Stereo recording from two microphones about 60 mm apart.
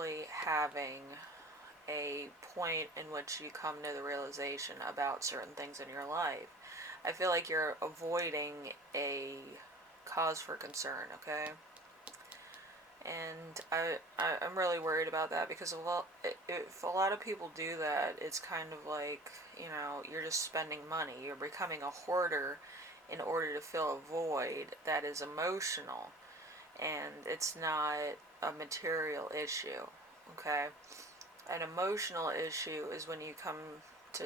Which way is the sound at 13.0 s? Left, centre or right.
Right.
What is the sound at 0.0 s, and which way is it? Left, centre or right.
Speech, right.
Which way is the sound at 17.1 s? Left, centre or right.
Right.